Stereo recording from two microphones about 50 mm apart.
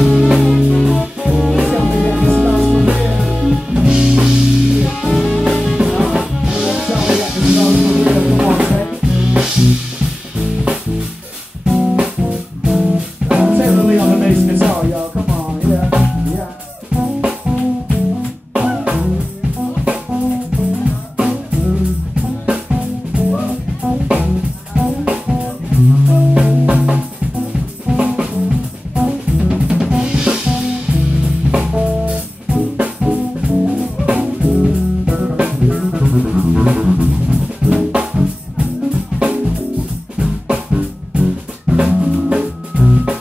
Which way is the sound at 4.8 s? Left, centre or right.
Centre.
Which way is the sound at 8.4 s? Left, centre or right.
Right.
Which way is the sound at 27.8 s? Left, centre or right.
Right.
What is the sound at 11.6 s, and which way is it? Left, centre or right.
Music, centre.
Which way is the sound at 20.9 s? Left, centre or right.
Right.